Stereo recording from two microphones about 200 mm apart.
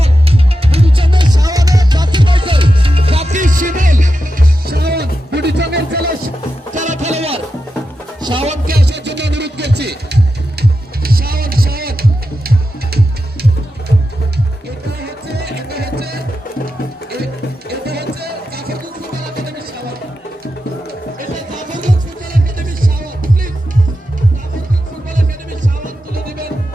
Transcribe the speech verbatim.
শাওনকে আসার জন্য অনুরোধ করছি। শাওন শাওন এটা হচ্ছে এটা হচ্ছে এটা হচ্ছে জাফরগঞ্জ ফুটবল একাডেমির শাওন, এটা জাফরগঞ্জ ফুটবল একাডেমির শাওন। প্লিজ জাফরগঞ্জ ফুটবল একাডেমির শাওন তুলে দিবেন।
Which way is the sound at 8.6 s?
50° right (ahead or behind).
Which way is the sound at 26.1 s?
50° right (ahead or behind).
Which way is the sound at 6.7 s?
35° right (ahead or behind).